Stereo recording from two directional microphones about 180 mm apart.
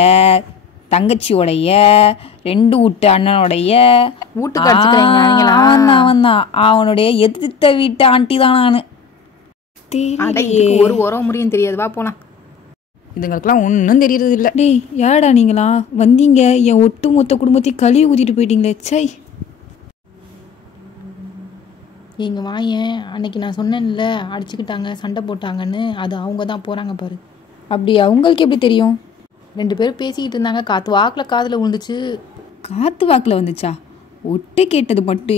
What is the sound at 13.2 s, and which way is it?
A woman's voice, 50° left (ahead or behind).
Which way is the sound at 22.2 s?
25° left (ahead or behind).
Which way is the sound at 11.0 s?
10° left (ahead or behind).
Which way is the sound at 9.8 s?
40° left (ahead or behind).